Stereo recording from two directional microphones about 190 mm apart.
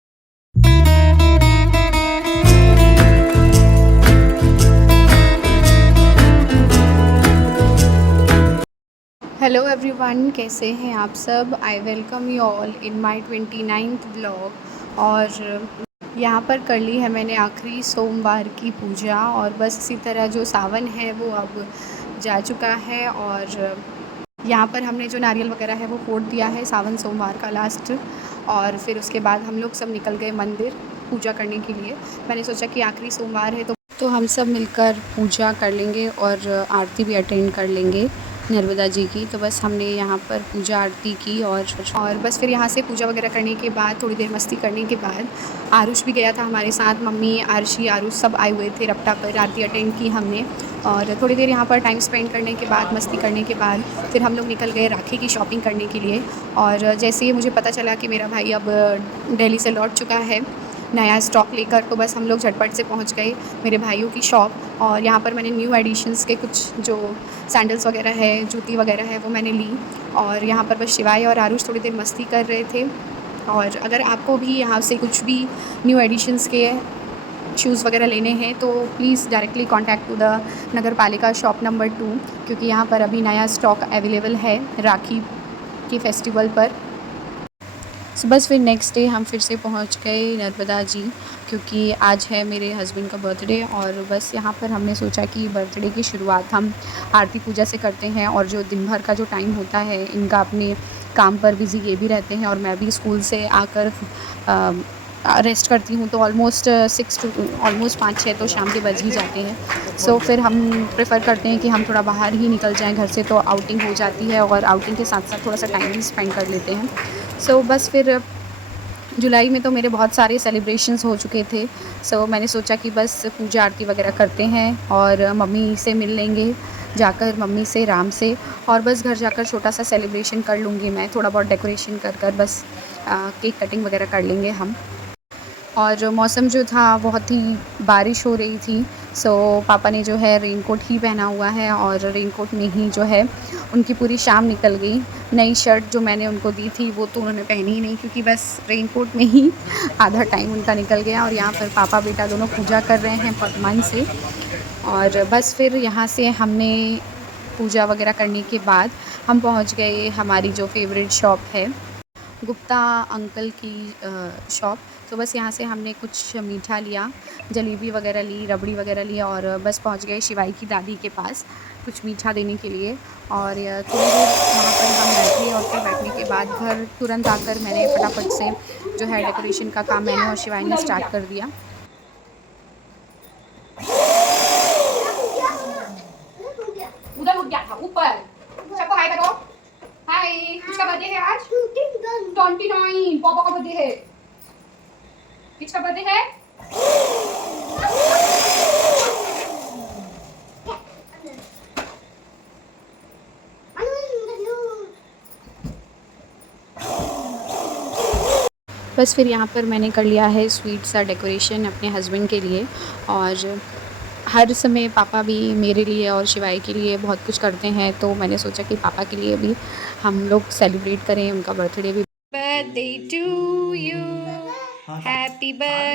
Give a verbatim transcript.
Hello everyone, कैसे हैं आप सब। I welcome you all in my twenty ninth blog. और यहाँ पर कर ली है मैंने आखिरी सोमवार की पूजा। और बस इसी तरह जो सावन है वो अब जा चुका है। और यहाँ पर हमने जो नारियल वगैरह है वो फोड़ दिया है सावन सोमवार का लास्ट। और फिर उसके बाद हम लोग सब निकल गए मंदिर पूजा करने के लिए। मैंने सोचा कि आखिरी सोमवार है तो तो हम सब मिलकर पूजा कर लेंगे और आरती भी अटेंड कर लेंगे नर्मदा जी की। तो बस हमने यहाँ पर पूजा आरती की और और बस फिर यहाँ से पूजा वगैरह करने के बाद थोड़ी देर मस्ती करने के बाद आरुष भी गया था हमारे साथ। मम्मी, आरशी, आरुष सब आए हुए थे रपटा पर। आरती अटेंड की हमने और थोड़ी देर यहाँ पर टाइम स्पेंड करने के बाद, मस्ती करने के बाद फिर हम लोग निकल गए राखी की शॉपिंग करने के लिए। और जैसे ही मुझे पता चला कि मेरा भाई अब दिल्ली से लौट चुका है नया स्टॉक लेकर, तो बस हम लोग झटपट से पहुंच गए मेरे भाइयों की शॉप। और यहाँ पर मैंने न्यू एडिशंस के कुछ जो सैंडल्स वगैरह है, जूती वगैरह है, वो मैंने ली। और यहाँ पर बस शिवाय और आरुष थोड़ी देर मस्ती कर रहे थे। और अगर आपको भी यहाँ से कुछ भी न्यू एडिशंस के शूज़ वगैरह लेने हैं तो please directly contact to the नगर पालिका शॉप नंबर टू, क्योंकि यहाँ पर अभी नया स्टॉक अवेलेबल है राखी के फेस्टिवल पर। सो बस फिर नेक्स्ट डे हम फिर से पहुंच गए नर्मदा जी, क्योंकि आज है मेरे हस्बैंड का बर्थडे। और बस यहाँ पर हमने सोचा कि बर्थडे की शुरुआत हम आरती पूजा से करते हैं। और जो दिन भर का जो टाइम होता है इनका अपने काम पर बिज़ी ये भी रहते हैं और मैं भी स्कूल से आकर आ, रेस्ट करती हूँ, तो ऑलमोस्ट सिक्स टू ऑलमोस्ट पाँच छः तो शाम के बज ही जाते हैं। सो so, फिर हम प्रेफर करते हैं कि हम थोड़ा बाहर ही निकल जाएं घर से, तो आउटिंग हो जाती है और आउटिंग के साथ साथ थोड़ा सा टाइम भी स्पेंड कर लेते हैं। सो so, बस फिर जुलाई में तो मेरे बहुत सारे सेलिब्रेशंस हो चुके थे। सो so, मैंने सोचा कि बस पूजा आरती वगैरह करते हैं और मम्मी से मिल लेंगे जाकर, मम्मी से, राम से। और बस घर जाकर छोटा सा सेलिब्रेशन कर लूँगी मैं, थोड़ा बहुत डेकोरेशन कर कर बस आ, केक कटिंग वगैरह कर लेंगे हम। और मौसम जो था बहुत ही बारिश हो रही थी। सो पापा ने जो है रेनकोट ही पहना हुआ है और रेनकोट में ही जो है उनकी पूरी शाम निकल गई। नई शर्ट जो मैंने उनको दी थी वो तो उन्होंने पहनी ही नहीं, क्योंकि बस रेनकोट में ही आधा टाइम उनका निकल गया। और यहाँ पर पापा बेटा दोनों पूजा कर रहे हैं पकवान से। और बस फिर यहाँ से हमने पूजा वगैरह करने के बाद हम पहुँच गए हमारी जो फेवरेट शॉप है गुप्ता अंकल की शॉप। तो बस यहाँ से हमने कुछ मीठा लिया, जलेबी वगैरह ली, रबड़ी वगैरह ली और बस पहुँच गए शिवाई की दादी के पास कुछ मीठा देने के लिए। और थोड़ी देर वहाँ पर हम बैठे और फिर बैठने के बाद घर तुरंत आकर मैंने फटाफट से जो है डेकोरेशन का काम मैंने और शिवाई ने स्टार्ट कर दिया। उधर उठ गया था ऊपर। सबको हाय करो। हाय, किसका बर्थडे है आज? ट्वेंटी नाइन, पापा का बर्थडे है। किसका बर्थडे है? बस फिर यहाँ पर मैंने कर लिया है स्वीट सा डेकोरेशन अपने हस्बैंड के लिए। और हर समय पापा भी मेरे लिए और शिवाई के लिए बहुत कुछ करते हैं, तो मैंने सोचा कि पापा के लिए भी हम लोग सेलिब्रेट करें उनका बर्थडे भी। Birthday to you, happy birthday.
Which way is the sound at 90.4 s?
25° right (ahead or behind).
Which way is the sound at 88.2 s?
25° right (ahead or behind).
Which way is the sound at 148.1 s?
40° right (ahead or behind).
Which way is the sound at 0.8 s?
Centre (ahead or behind).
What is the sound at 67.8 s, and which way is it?
A woman's voice, 35° right (ahead or behind).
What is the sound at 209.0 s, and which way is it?
A woman's voice, 30° right (ahead or behind).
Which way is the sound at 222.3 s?
5° left (ahead or behind).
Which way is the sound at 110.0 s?
25° right (ahead or behind).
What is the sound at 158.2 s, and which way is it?
Speech, 25° right (ahead or behind).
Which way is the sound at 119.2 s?
25° right (ahead or behind).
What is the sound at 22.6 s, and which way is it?
A woman's voice, 35° right (ahead or behind).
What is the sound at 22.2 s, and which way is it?
A woman's voice, 35° right (ahead or behind).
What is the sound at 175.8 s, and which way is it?
Speech, 15° right (ahead or behind).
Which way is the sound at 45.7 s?
30° right (ahead or behind).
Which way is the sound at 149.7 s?
20° right (ahead or behind).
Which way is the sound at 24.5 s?
40° right (ahead or behind).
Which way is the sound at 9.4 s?
40° right (ahead or behind).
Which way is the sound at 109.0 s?
5° right (ahead or behind).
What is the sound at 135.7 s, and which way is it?
Speech, 20° right (ahead or behind).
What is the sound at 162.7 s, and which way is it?
Speech, 25° right (ahead or behind).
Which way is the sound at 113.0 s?
25° right (ahead or behind).